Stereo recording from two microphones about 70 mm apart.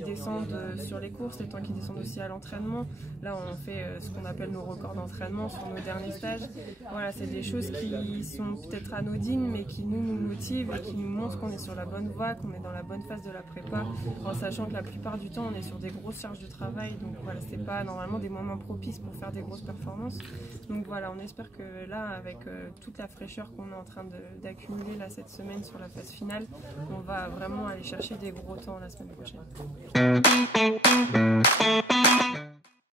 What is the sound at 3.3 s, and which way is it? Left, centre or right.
Speech, left.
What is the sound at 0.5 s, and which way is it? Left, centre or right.
Speech, left.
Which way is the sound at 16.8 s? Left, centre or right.
Left.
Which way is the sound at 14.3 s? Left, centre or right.
Left.